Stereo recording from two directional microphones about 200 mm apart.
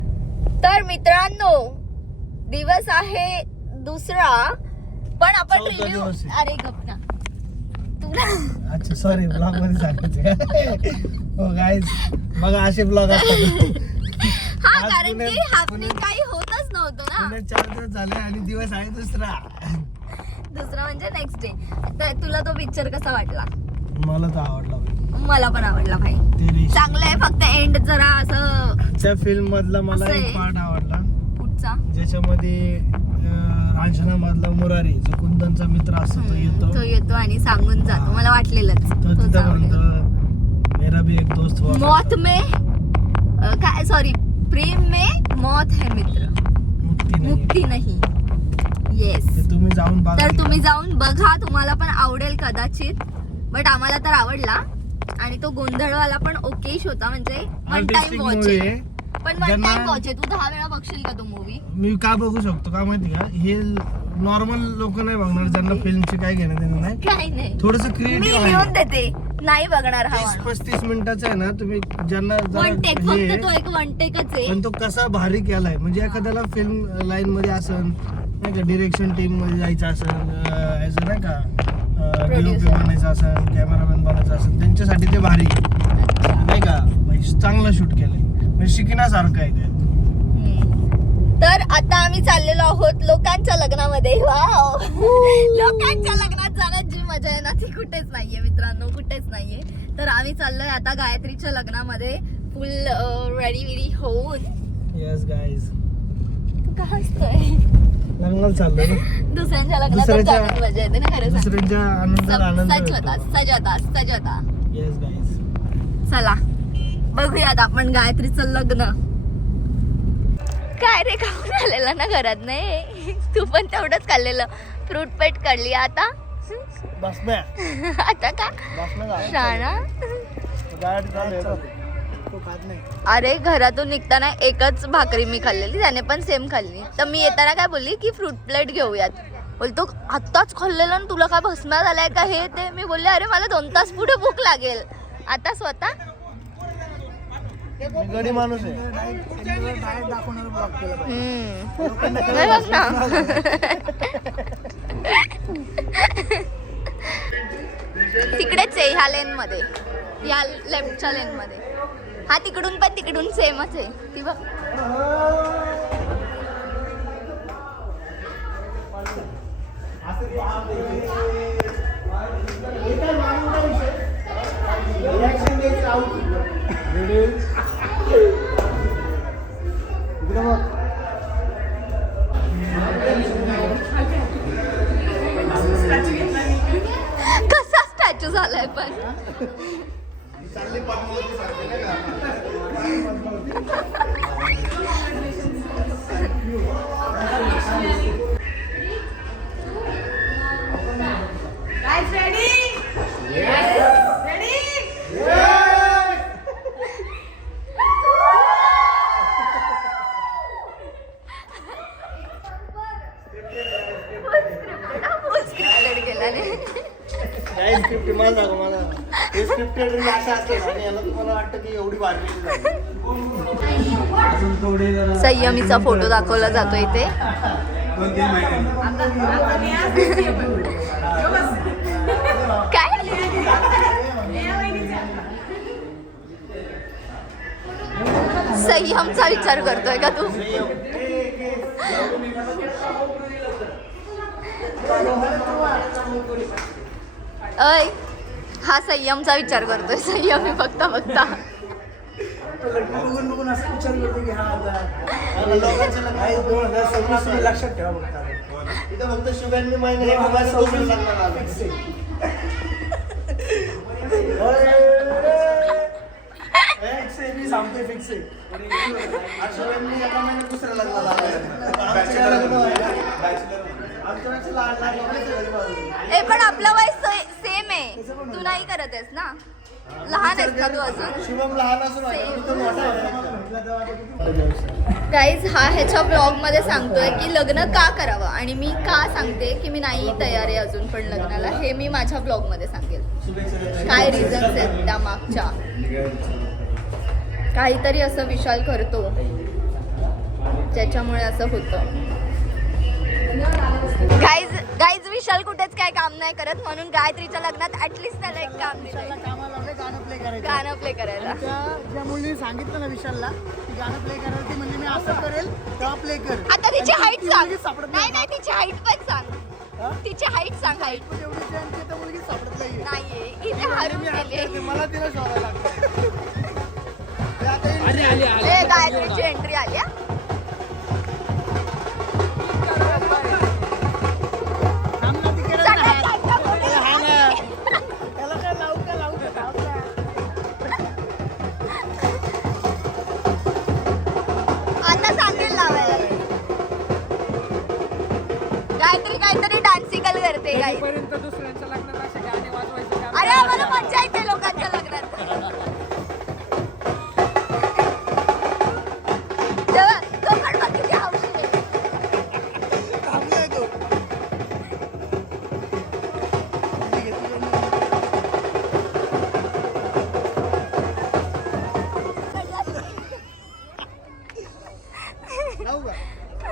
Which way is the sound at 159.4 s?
20° right (ahead or behind).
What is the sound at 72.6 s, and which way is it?
Speech, 30° right (ahead or behind).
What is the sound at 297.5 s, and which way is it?
A woman's voice, 10° right (ahead or behind).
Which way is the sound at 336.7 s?
45° right (ahead or behind).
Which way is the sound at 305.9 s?
15° right (ahead or behind).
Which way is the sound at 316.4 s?
30° right (ahead or behind).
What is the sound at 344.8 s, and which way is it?
Music, 15° right (ahead or behind).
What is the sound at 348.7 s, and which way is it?
Children playing, 20° right (ahead or behind).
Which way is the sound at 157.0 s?
5° right (ahead or behind).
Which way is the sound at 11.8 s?
20° right (ahead or behind).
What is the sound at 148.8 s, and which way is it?
Speech, 50° right (ahead or behind).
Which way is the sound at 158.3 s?
5° right (ahead or behind).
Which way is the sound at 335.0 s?
60° right (ahead or behind).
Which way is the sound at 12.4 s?
20° left (ahead or behind).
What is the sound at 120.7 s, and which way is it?
A woman's voice, 10° left (ahead or behind).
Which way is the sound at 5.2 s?
20° right (ahead or behind).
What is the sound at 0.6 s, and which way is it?
A woman's voice, 5° right (ahead or behind).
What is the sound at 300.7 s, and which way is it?
A woman's voice, 5° right (ahead or behind).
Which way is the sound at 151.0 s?
10° right (ahead or behind).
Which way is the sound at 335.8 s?
65° right (ahead or behind).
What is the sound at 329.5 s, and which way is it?
Music, 15° right (ahead or behind).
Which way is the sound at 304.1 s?
10° right (ahead or behind).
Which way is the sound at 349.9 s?
Centre (ahead or behind).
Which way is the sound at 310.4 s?
5° right (ahead or behind).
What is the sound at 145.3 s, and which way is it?
Speech, 5° right (ahead or behind).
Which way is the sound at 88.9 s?
Centre (ahead or behind).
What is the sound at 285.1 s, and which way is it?
A woman's voice, 5° right (ahead or behind).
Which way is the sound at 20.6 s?
15° right (ahead or behind).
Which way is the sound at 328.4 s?
15° right (ahead or behind).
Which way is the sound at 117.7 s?
10° right (ahead or behind).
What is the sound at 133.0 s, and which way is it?
A woman's voice, 10° right (ahead or behind).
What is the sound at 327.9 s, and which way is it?
Speech, 40° left (ahead or behind).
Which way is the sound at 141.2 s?
20° right (ahead or behind).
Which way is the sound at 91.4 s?
Centre (ahead or behind).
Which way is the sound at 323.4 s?
10° right (ahead or behind).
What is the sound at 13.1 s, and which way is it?
Speech, 20° right (ahead or behind).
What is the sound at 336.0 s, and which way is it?
Music, 25° right (ahead or behind).